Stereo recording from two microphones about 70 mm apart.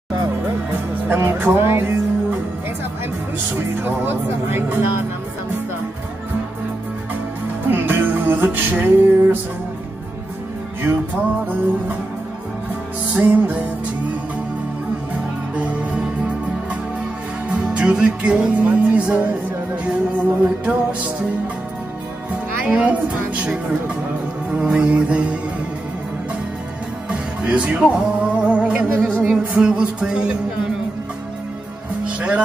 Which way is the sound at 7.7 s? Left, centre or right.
Right.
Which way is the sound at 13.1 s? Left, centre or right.
Right.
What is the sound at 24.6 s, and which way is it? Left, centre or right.
Music, centre.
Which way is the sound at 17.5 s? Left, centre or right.
Centre.